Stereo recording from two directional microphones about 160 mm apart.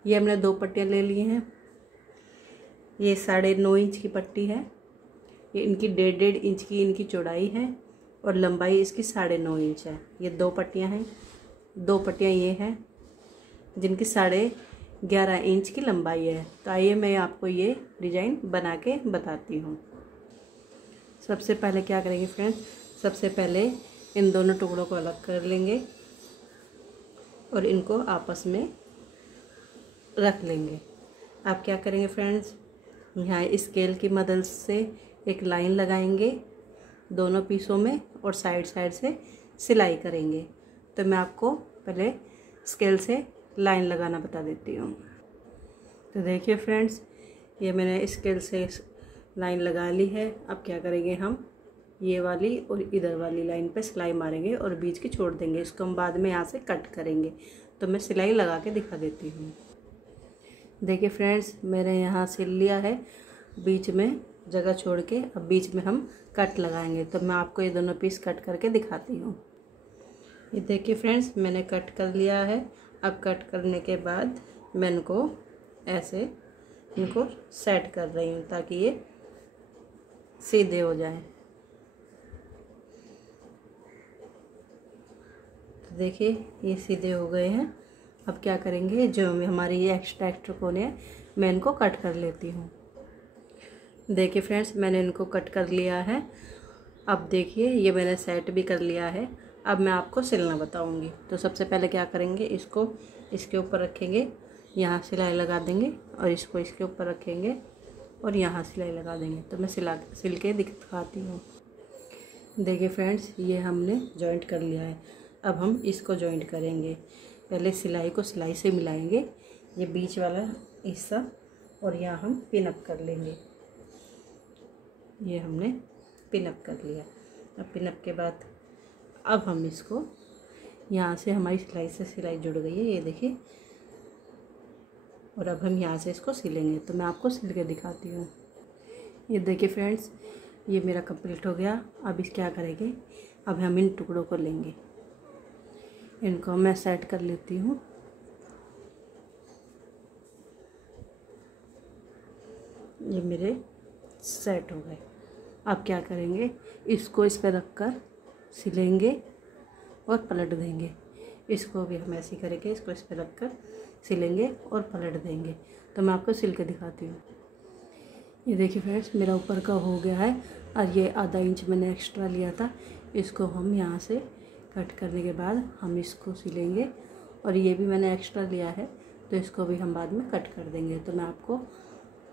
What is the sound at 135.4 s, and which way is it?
A woman's voice, 45° right (ahead or behind).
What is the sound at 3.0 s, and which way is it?
A woman's voice, 15° right (ahead or behind).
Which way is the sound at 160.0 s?
25° right (ahead or behind).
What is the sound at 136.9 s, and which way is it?
A woman's voice, 20° right (ahead or behind).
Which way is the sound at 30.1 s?
25° right (ahead or behind).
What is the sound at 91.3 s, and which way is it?
A woman's voice, 20° right (ahead or behind).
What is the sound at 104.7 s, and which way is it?
A woman's voice, 25° right (ahead or behind).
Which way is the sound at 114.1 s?
35° right (ahead or behind).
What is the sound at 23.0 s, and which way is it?
Speech, 35° right (ahead or behind).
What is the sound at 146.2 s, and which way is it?
A woman's voice, 20° right (ahead or behind).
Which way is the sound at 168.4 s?
25° right (ahead or behind).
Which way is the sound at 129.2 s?
35° right (ahead or behind).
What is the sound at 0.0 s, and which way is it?
A woman's voice, 20° right (ahead or behind).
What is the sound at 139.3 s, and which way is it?
Speech, 15° right (ahead or behind).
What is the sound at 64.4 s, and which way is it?
Speech, 30° right (ahead or behind).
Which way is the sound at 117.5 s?
30° right (ahead or behind).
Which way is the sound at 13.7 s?
15° right (ahead or behind).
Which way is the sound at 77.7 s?
30° right (ahead or behind).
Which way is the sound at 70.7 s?
35° right (ahead or behind).